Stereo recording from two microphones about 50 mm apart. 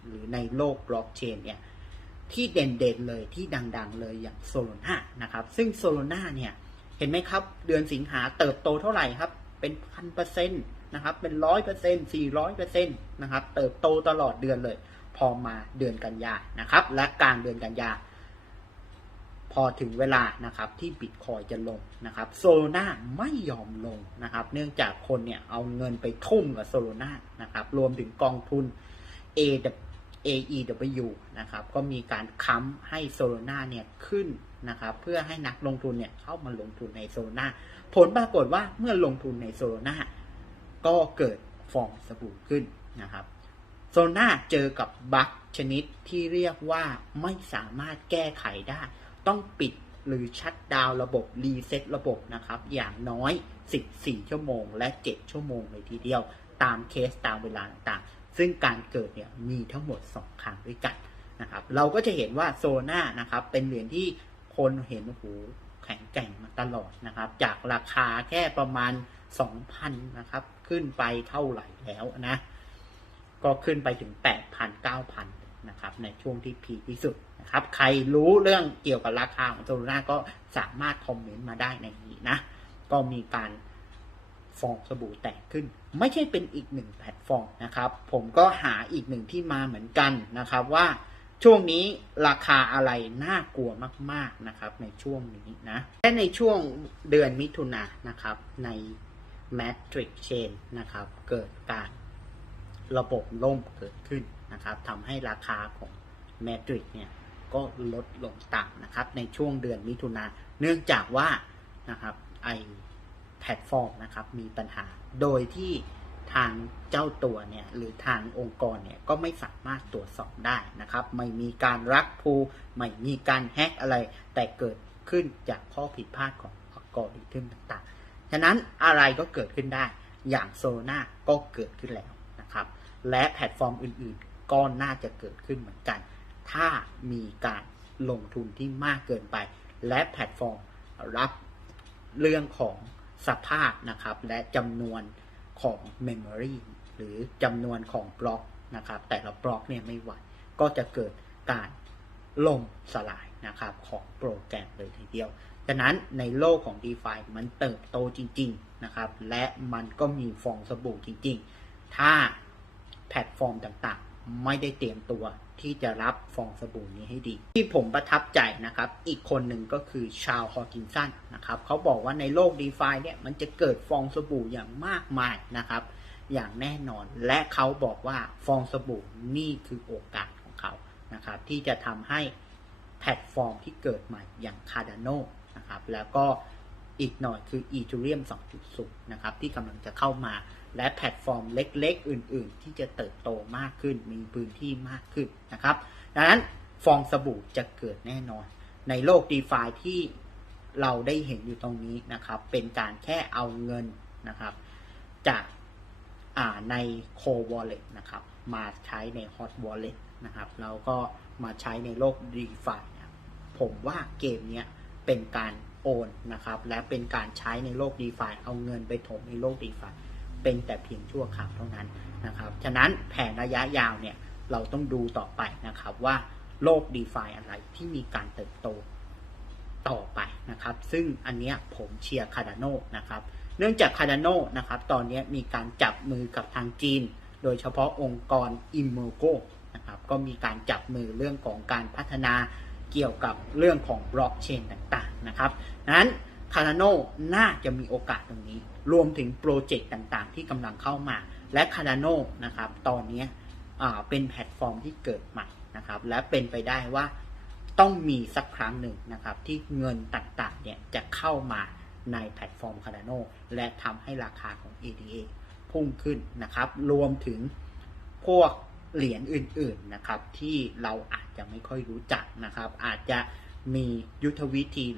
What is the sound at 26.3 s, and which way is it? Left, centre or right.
A man's voice, centre.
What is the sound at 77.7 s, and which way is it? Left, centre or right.
Speech, centre.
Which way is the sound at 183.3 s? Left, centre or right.
Centre.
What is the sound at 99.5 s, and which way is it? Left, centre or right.
A man's voice, right.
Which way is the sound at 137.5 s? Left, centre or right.
Centre.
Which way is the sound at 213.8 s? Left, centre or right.
Centre.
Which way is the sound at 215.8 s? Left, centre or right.
Centre.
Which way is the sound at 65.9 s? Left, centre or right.
Centre.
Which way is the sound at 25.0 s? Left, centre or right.
Right.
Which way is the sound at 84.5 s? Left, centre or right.
Centre.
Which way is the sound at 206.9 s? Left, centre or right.
Centre.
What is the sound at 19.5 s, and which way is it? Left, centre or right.
Speech, centre.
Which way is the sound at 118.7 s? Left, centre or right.
Centre.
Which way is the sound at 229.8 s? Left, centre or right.
Centre.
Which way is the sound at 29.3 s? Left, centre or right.
Centre.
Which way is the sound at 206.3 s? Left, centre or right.
Centre.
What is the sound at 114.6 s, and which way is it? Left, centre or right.
Speech, centre.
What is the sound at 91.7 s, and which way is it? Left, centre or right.
Speech, centre.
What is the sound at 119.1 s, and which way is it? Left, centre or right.
Speech, centre.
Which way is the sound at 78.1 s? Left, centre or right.
Centre.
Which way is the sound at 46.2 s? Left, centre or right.
Centre.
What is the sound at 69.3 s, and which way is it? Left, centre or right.
Speech, centre.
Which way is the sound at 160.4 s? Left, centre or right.
Centre.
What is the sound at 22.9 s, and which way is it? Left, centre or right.
Speech, centre.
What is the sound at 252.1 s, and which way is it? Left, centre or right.
A woman's voice, centre.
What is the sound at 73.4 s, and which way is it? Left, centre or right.
A man's voice, centre.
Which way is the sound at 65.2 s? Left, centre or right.
Right.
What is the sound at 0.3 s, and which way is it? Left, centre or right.
Speech, centre.